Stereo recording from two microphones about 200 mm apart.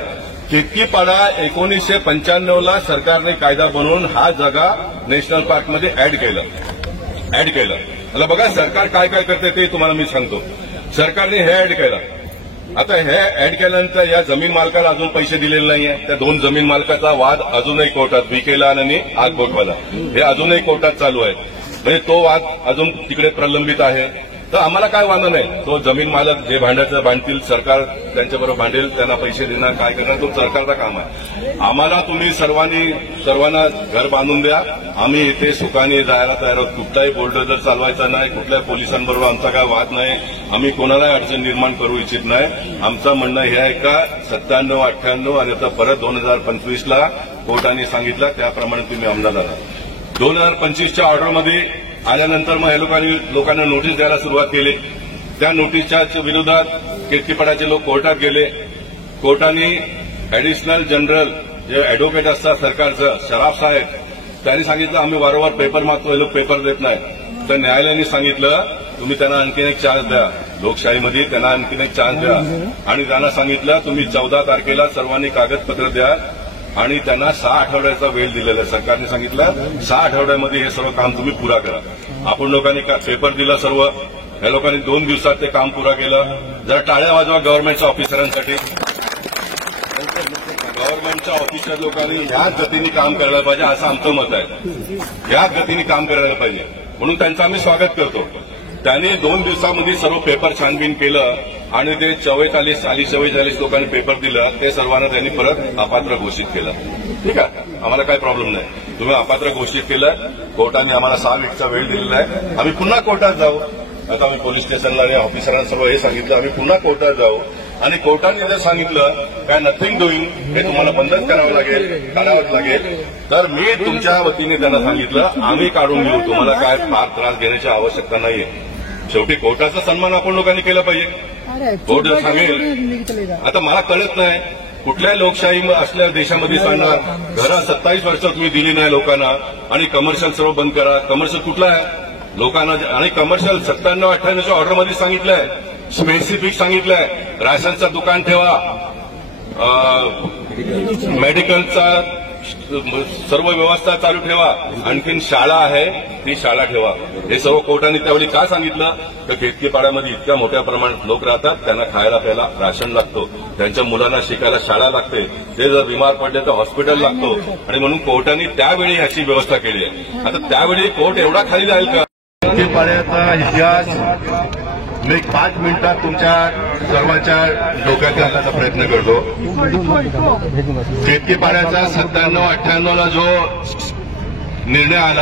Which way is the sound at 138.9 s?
35° left (ahead or behind).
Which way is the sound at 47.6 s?
35° left (ahead or behind).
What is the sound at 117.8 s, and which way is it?
A man's voice, 30° right (ahead or behind).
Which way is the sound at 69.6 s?
35° left (ahead or behind).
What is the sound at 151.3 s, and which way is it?
A man's voice, 30° left (ahead or behind).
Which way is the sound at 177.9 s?
40° left (ahead or behind).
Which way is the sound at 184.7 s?
35° left (ahead or behind).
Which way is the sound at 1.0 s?
35° left (ahead or behind).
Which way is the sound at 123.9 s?
15° left (ahead or behind).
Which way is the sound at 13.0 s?
35° left (ahead or behind).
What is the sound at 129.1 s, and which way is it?
A man's voice, 35° left (ahead or behind).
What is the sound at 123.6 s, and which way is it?
A man's voice, centre (ahead or behind).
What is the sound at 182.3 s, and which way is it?
A man's voice, 25° left (ahead or behind).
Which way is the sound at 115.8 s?
45° right (ahead or behind).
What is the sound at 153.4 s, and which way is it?
A man's voice, 30° left (ahead or behind).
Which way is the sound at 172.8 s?
20° left (ahead or behind).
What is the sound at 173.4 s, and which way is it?
A man's voice, 40° left (ahead or behind).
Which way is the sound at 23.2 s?
35° left (ahead or behind).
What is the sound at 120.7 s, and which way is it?
A man's voice, 40° right (ahead or behind).